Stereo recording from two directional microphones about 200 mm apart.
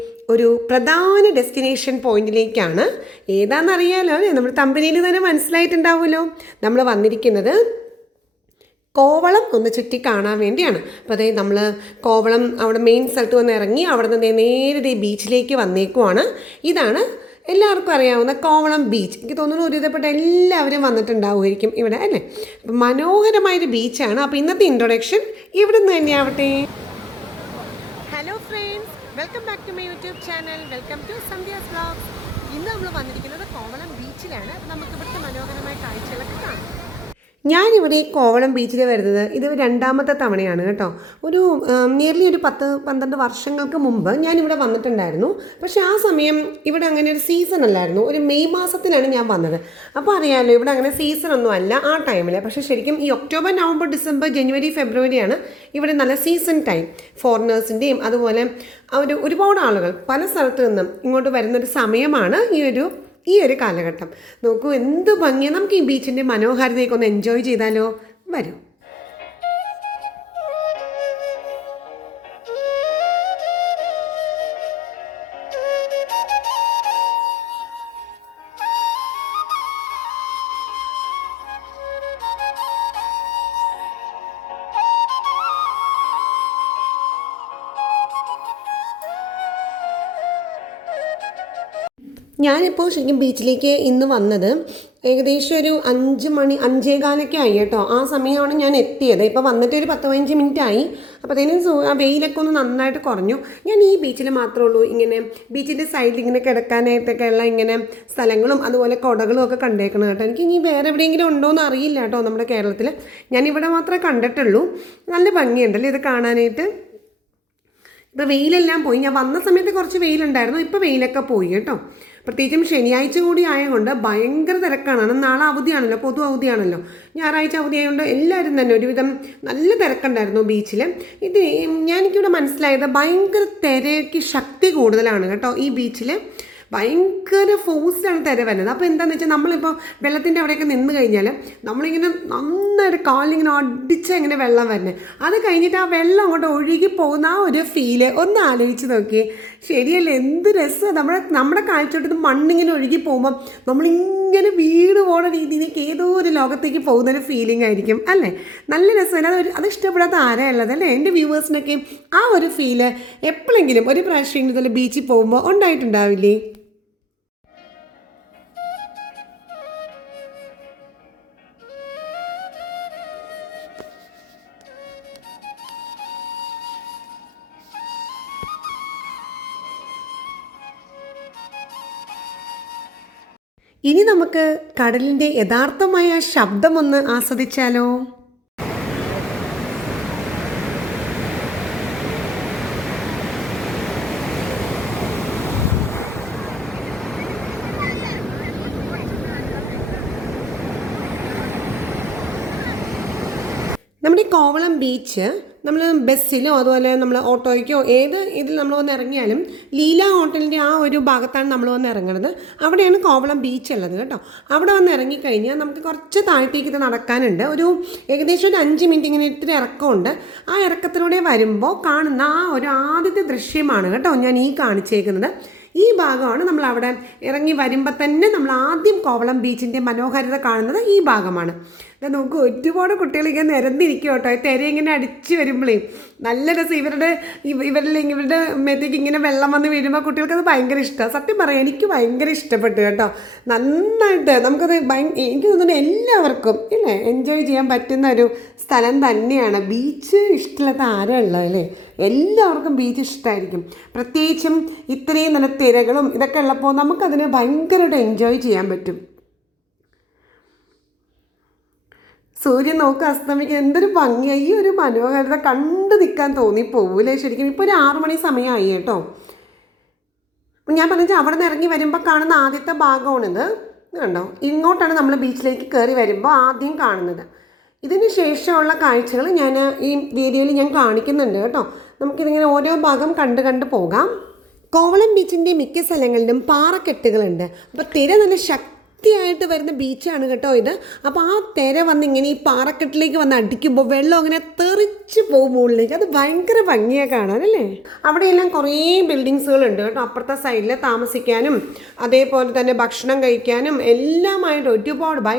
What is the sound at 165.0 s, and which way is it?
Speech, 30° right (ahead or behind).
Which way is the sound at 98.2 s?
30° right (ahead or behind).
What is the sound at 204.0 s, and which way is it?
A woman's voice, 20° right (ahead or behind).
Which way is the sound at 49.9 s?
5° left (ahead or behind).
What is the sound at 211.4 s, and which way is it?
A woman's voice, 40° right (ahead or behind).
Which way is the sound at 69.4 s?
45° left (ahead or behind).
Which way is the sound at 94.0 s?
25° right (ahead or behind).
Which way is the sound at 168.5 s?
45° left (ahead or behind).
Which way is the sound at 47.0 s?
30° right (ahead or behind).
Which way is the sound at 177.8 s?
50° left (ahead or behind).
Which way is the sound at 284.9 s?
15° right (ahead or behind).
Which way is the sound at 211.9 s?
25° right (ahead or behind).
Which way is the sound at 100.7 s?
10° right (ahead or behind).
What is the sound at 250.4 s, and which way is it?
A woman's voice, 35° right (ahead or behind).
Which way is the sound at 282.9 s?
10° right (ahead or behind).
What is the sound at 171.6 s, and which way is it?
Music, 50° left (ahead or behind).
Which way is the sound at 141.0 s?
10° right (ahead or behind).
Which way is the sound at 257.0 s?
35° right (ahead or behind).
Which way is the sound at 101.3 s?
25° right (ahead or behind).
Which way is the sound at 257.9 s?
10° right (ahead or behind).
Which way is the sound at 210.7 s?
40° right (ahead or behind).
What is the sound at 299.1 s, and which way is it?
A woman's voice, centre (ahead or behind).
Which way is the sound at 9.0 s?
15° right (ahead or behind).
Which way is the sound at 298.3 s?
20° right (ahead or behind).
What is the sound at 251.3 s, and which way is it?
A woman's voice, 20° right (ahead or behind).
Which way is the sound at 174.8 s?
50° left (ahead or behind).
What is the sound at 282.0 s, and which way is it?
A woman's voice, 25° right (ahead or behind).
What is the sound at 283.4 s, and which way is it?
A woman's voice, 25° right (ahead or behind).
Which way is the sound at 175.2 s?
50° left (ahead or behind).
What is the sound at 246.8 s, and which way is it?
A woman's voice, 25° right (ahead or behind).